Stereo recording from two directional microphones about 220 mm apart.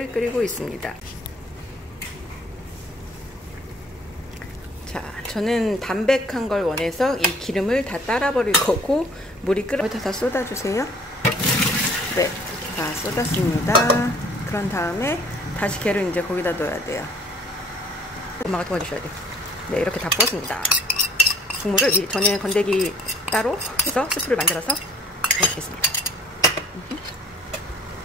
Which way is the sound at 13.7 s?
10° left (ahead or behind).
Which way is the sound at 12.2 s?
15° left (ahead or behind).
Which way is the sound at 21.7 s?
5° left (ahead or behind).